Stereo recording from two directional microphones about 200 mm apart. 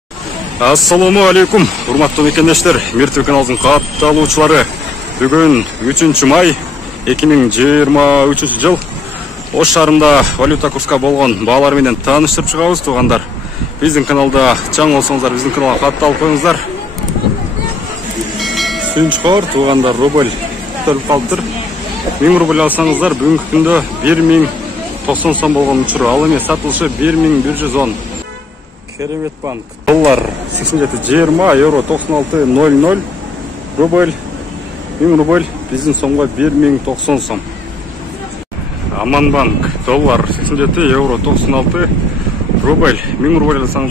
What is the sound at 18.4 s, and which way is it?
Train, centre (ahead or behind).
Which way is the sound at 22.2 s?
5° right (ahead or behind).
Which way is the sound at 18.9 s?
20° right (ahead or behind).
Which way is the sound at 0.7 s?
Centre (ahead or behind).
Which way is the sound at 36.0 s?
5° right (ahead or behind).